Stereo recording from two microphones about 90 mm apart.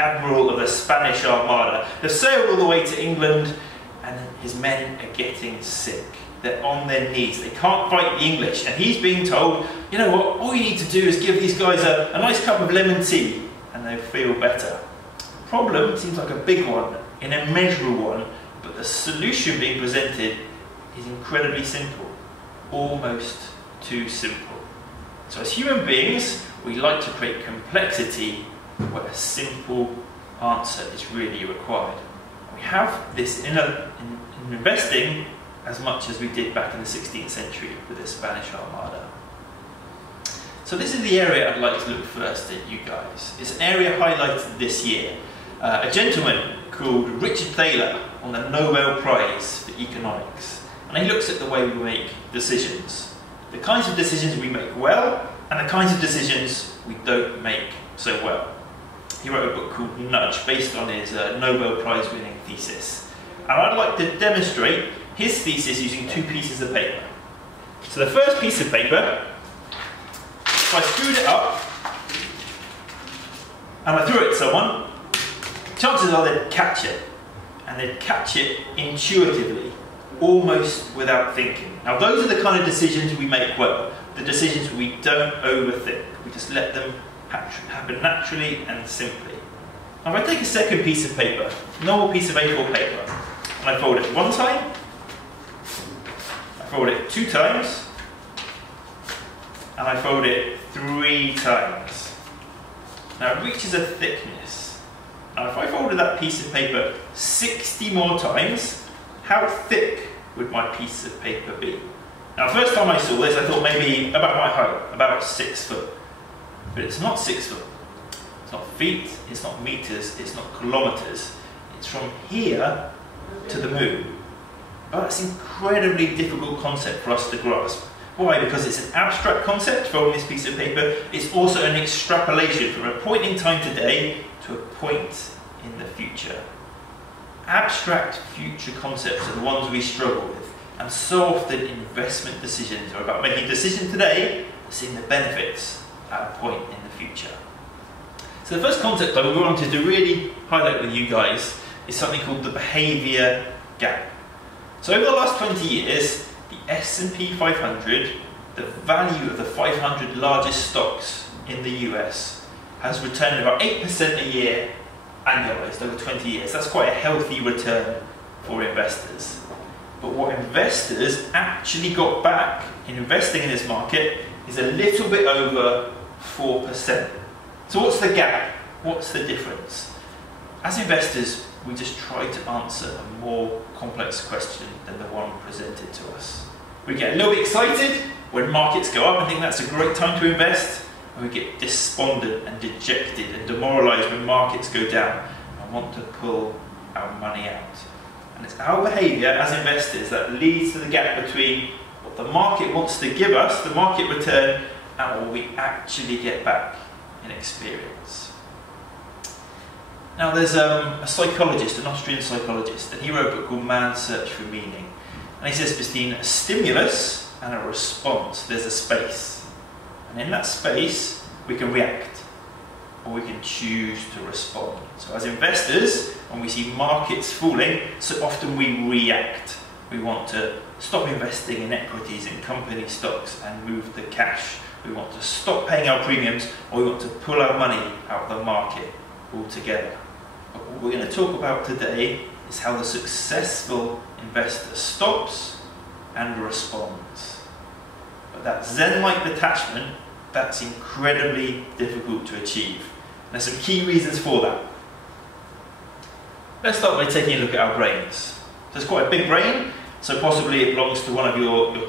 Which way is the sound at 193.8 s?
10° left (ahead or behind).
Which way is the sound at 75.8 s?
10° left (ahead or behind).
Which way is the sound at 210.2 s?
10° left (ahead or behind).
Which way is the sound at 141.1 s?
10° left (ahead or behind).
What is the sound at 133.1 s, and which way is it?
Speech, 10° left (ahead or behind).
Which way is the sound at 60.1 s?
10° left (ahead or behind).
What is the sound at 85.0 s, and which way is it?
Speech, 10° left (ahead or behind).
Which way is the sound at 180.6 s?
10° left (ahead or behind).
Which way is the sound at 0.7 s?
10° left (ahead or behind).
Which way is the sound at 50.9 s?
10° left (ahead or behind).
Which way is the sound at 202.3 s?
5° left (ahead or behind).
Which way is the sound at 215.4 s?
10° left (ahead or behind).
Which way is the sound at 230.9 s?
10° left (ahead or behind).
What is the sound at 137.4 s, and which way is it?
Speech, 10° left (ahead or behind).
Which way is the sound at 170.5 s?
10° left (ahead or behind).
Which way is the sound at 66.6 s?
15° left (ahead or behind).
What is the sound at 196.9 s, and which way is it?
Speech, 10° left (ahead or behind).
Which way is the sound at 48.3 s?
10° left (ahead or behind).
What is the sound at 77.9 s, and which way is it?
Speech, 10° left (ahead or behind).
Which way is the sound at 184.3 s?
10° left (ahead or behind).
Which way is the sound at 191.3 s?
5° left (ahead or behind).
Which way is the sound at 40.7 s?
10° left (ahead or behind).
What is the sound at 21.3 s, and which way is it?
A man's voice, 10° left (ahead or behind).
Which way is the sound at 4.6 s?
10° left (ahead or behind).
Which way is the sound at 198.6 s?
15° left (ahead or behind).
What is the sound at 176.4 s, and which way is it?
Speech, 5° left (ahead or behind).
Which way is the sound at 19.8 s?
10° left (ahead or behind).